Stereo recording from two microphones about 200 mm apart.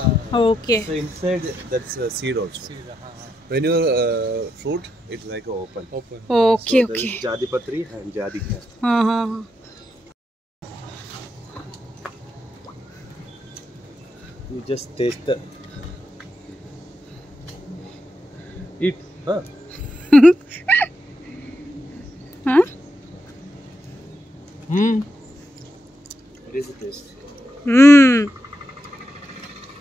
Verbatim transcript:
Okay. So inside that's a seed also. Seed, uh -huh. When you uh, fruit, it's like a open. Open. Okay, so okay. Jadipatri and Jadika. Uh huh. You just taste the. Eat, huh? Huh? Hmm. What is the taste? Hmm.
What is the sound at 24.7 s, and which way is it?
Speech, 40° left (ahead or behind).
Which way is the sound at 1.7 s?
50° right (ahead or behind).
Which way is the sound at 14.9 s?
30° left (ahead or behind).